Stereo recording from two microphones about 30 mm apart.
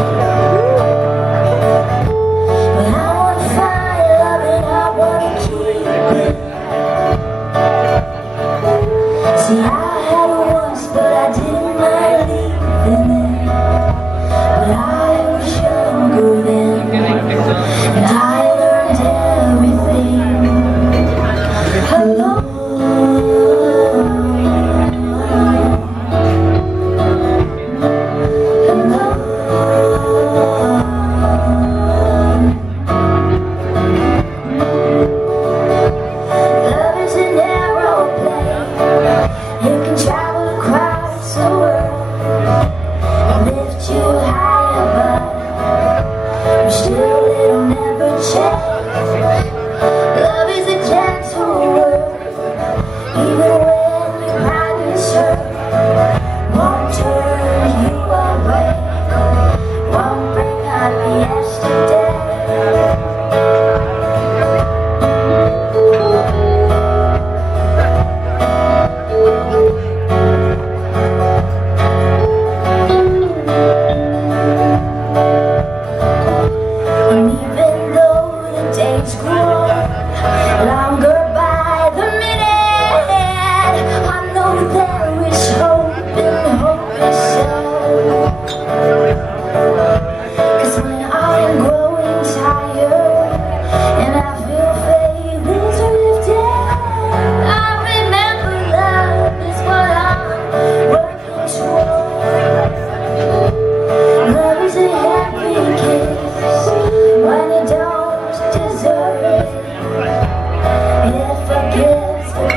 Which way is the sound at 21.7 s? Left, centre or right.
Centre.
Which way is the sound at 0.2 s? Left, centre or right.
Centre.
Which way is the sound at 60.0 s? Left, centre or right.
Centre.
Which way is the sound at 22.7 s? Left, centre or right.
Centre.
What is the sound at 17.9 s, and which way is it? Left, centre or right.
Music, centre.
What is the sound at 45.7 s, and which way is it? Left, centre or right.
Music, centre.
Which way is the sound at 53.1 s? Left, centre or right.
Centre.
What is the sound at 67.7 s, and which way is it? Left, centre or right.
Music, centre.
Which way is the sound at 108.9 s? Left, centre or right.
Centre.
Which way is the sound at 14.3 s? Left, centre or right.
Centre.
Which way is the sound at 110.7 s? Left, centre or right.
Centre.